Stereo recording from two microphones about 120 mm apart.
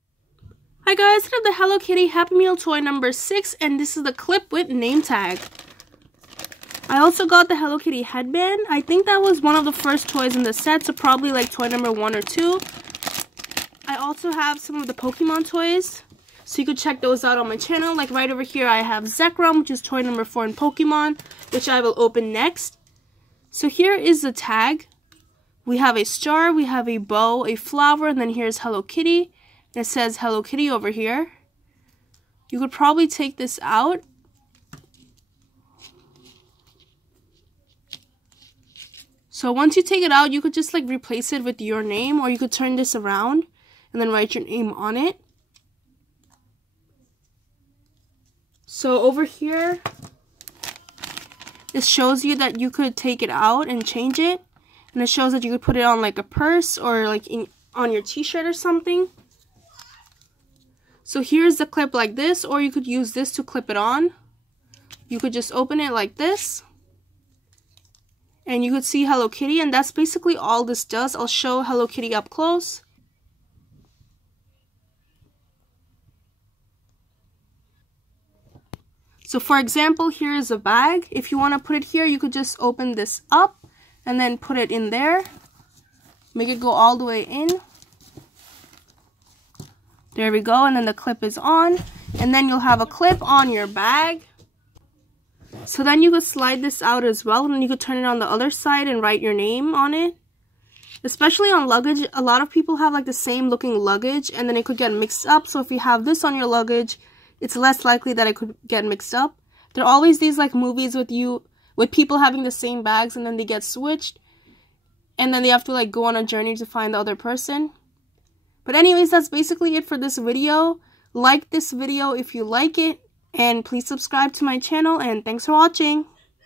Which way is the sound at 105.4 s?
25° left (ahead or behind).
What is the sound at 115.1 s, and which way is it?
Speech, 35° left (ahead or behind).